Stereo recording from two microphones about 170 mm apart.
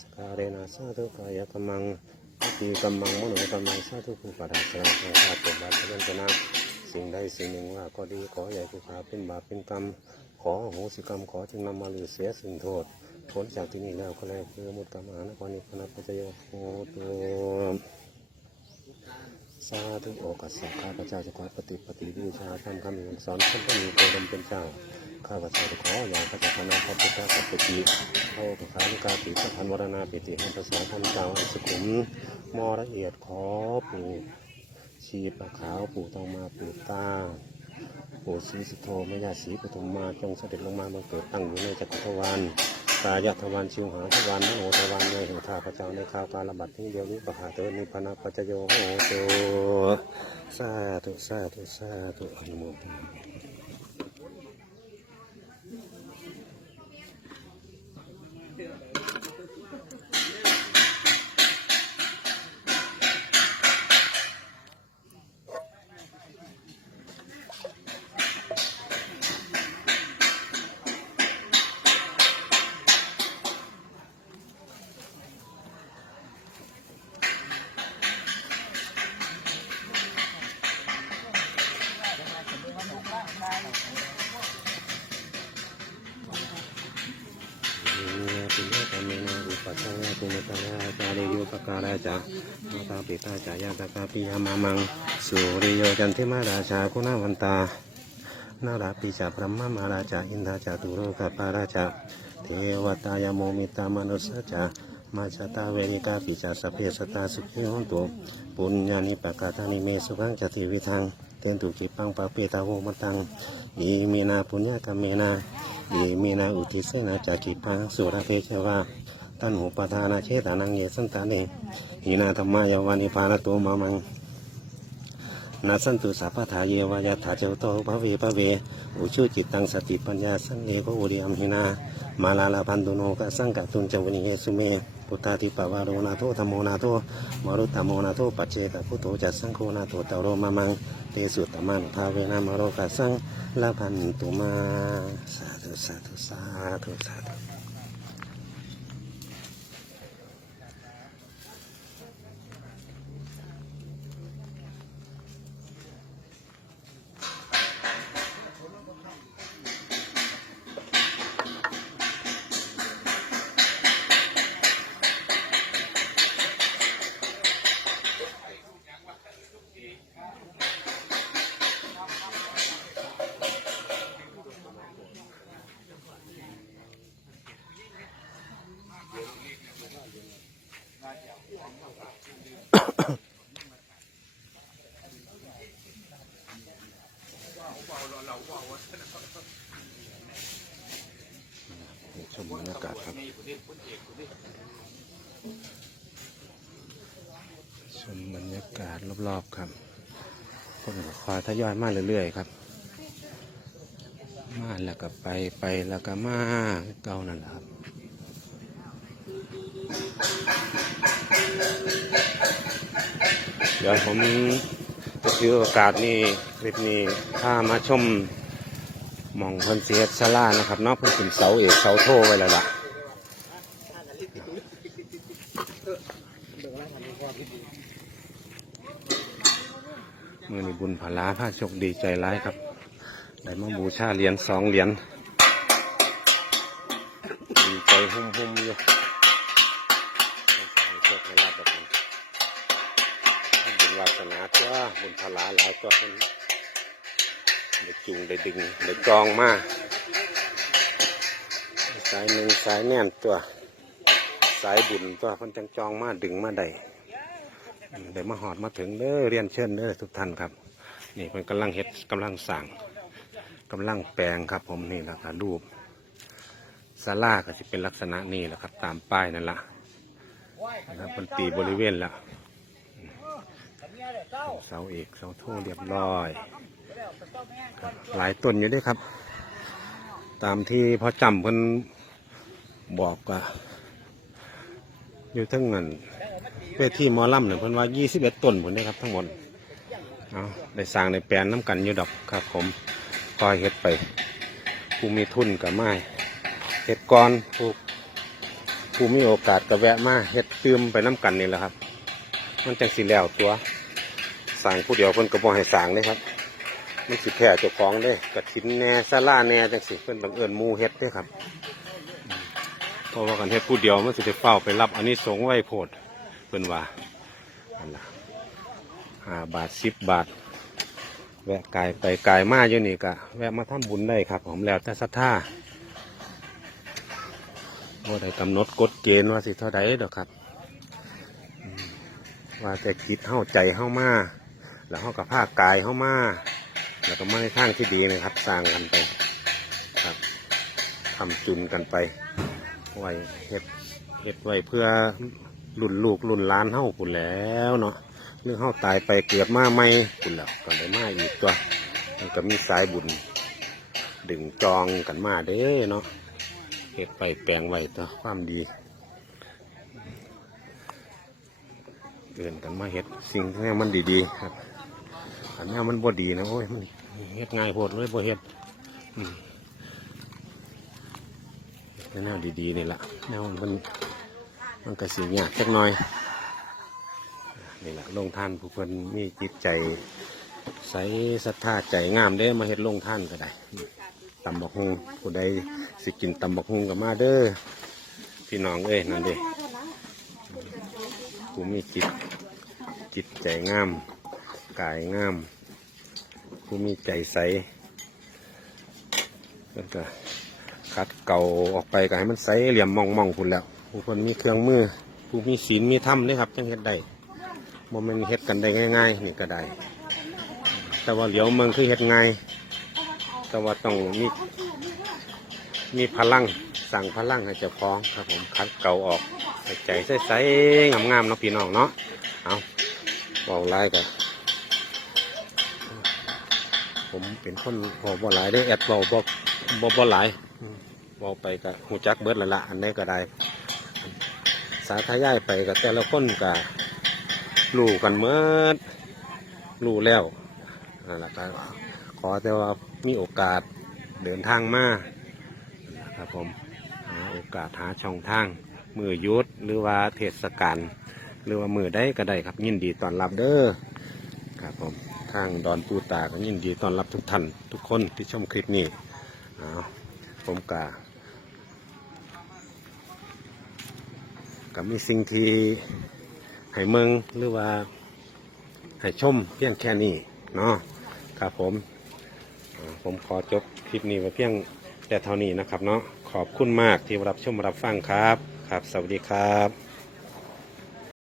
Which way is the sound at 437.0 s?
90° left.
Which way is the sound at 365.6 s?
20° left (ahead or behind).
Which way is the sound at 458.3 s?
25° left (ahead or behind).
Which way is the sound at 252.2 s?
70° left (ahead or behind).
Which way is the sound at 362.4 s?
Centre (ahead or behind).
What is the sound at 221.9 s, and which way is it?
Speech, 20° left (ahead or behind).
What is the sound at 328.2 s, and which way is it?
Speech, 30° left (ahead or behind).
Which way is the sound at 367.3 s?
35° left (ahead or behind).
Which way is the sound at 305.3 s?
10° left (ahead or behind).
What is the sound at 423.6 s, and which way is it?
Speech, 20° left (ahead or behind).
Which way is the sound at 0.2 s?
20° right (ahead or behind).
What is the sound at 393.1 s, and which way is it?
Speech, 15° left (ahead or behind).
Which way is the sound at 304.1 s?
Centre (ahead or behind).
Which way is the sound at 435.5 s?
20° left (ahead or behind).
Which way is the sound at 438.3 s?
30° left (ahead or behind).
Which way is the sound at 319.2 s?
Centre (ahead or behind).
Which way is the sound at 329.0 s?
25° left (ahead or behind).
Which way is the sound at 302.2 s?
30° right (ahead or behind).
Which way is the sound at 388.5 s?
5° left (ahead or behind).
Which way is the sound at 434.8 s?
20° left (ahead or behind).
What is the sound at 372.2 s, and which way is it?
Speech, 25° left (ahead or behind).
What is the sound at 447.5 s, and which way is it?
Speech, 10° left (ahead or behind).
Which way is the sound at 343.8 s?
30° left (ahead or behind).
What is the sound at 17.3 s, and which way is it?
Speech, 20° right (ahead or behind).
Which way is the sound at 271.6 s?
10° left (ahead or behind).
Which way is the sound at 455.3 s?
30° left (ahead or behind).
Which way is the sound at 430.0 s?
35° left (ahead or behind).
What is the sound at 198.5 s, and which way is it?
Speech, centre (ahead or behind).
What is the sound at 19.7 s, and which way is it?
Speech, 20° right (ahead or behind).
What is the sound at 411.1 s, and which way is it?
Speech, 25° left (ahead or behind).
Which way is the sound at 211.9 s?
65° left (ahead or behind).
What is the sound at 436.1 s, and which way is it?
Speech, 30° left (ahead or behind).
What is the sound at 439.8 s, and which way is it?
Cutlery, 30° left (ahead or behind).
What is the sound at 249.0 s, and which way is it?
Speech, 15° right (ahead or behind).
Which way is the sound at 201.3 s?
10° left (ahead or behind).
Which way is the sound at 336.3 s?
85° left.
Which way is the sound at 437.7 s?
20° left (ahead or behind).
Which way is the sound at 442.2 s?
20° left (ahead or behind).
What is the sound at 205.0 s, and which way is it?
Speech, 10° left (ahead or behind).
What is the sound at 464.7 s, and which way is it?
Speech, 15° left (ahead or behind).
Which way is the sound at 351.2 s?
80° left.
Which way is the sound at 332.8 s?
15° left (ahead or behind).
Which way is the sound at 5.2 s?
55° right (ahead or behind).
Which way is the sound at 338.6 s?
85° left.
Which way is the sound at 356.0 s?
75° left (ahead or behind).